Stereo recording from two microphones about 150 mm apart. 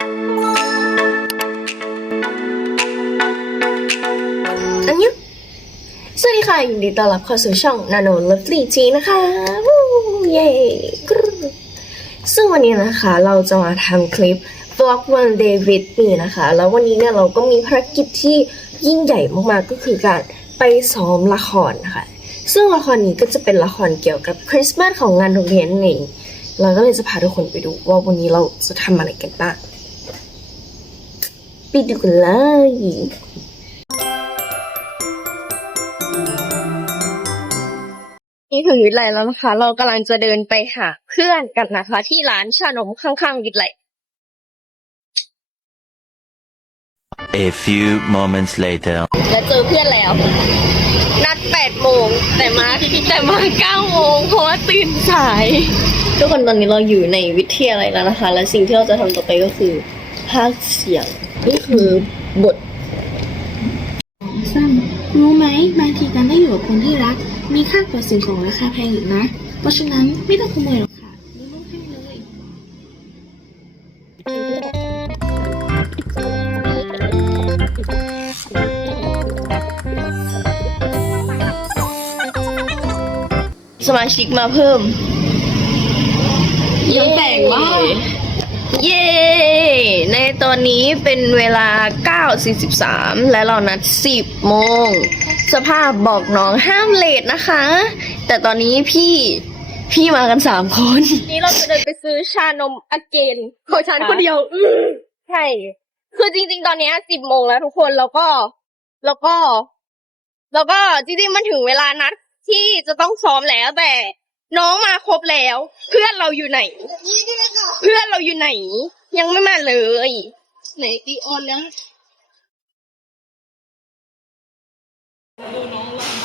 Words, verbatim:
อันนี้สวัสดีค่ะยินดีต้อนรับเข้าสู่ช่อง Nano Lovely Tea นะคะวู้เย้ซึ่งวันนี้นะคะเราจะมาทำคลิป Vlog One Day with Me นะคะแล้ววันนี้เนี่ยเราก็มีภารกิจที่ยิ่งใหญ่มากๆก็คือการไปซ้อมละครค่ะซึ่งละครนี้ก็จะเป็นละครเกี่ยวกับคริสต์มาสของงานโรงเรียนนั่นเองเราก็เลยจะพาทุกคนไปดูว่าวันนี้เราจะทำอะไรกันบ้างไปดูกันเลยนี่ถึงวิทยาลัยแล้วนะคะเรากำลังจะเดินไปหาเพื่อนกันนะคะที่ร้านชานมข้างๆวิทยาลัย A few moments later และเจอเพื่อนแล้วนัดแปดโมงแต่มาแต่มาเก้าโมงเพราะว่าตื่นสายทุกคนตอนนี้เราอยู่ในวิทยาลัยแล้วนะคะและสิ่งที่เราจะทำต่อไปก็คือพากย์เสียงนี่คือบทซ้ำรู้ไหมบางทีการได้อยู่กับคนที่รักมีค่ากว่าสิ่งของราคาแพงอีกนะเพราะฉะนั้นไม่ต้องขโมยหรอกค่ะรู้ลูกให้เลยสมาชิกมาเพิ่มยังแต่งมากเย้ในตอนนี้เป็นเวลา เก้าสี่สิบสาม และเรานัดสิบโมงสภาพบอกน้องห้ามเลทนะคะแต่ตอนนี้พี่พี่มากันสามคนนี้เราจะเดินไปซื้อชานมอเกนของฉันคนเดียวอื้อใช่คือจริงๆตอนนี้สิบโมงแล้วทุกคนแล้วก็แล้วก็แล้วก็จริงๆมันถึงเวลานัดที่จะต้องซ้อมแล้วแต่น้องมาครบแล้วเพื่อนเราอยู่ไหนเพื่อนเราอยู่ไหนยังไม่มาเลยไหนตีออนนะ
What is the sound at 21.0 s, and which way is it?
Speech, centre (ahead or behind).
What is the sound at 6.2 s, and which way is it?
A woman's voice, 5° left (ahead or behind).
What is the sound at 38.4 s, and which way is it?
A woman's voice, 15° left (ahead or behind).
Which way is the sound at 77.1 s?
Centre (ahead or behind).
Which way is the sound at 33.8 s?
Centre (ahead or behind).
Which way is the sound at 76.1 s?
Centre (ahead or behind).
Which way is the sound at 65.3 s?
90° left.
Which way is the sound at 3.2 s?
Centre (ahead or behind).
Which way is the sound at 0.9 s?
Centre (ahead or behind).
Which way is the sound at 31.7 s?
5° left (ahead or behind).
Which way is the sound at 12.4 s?
Centre (ahead or behind).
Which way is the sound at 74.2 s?
Centre (ahead or behind).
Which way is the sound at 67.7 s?
90° left.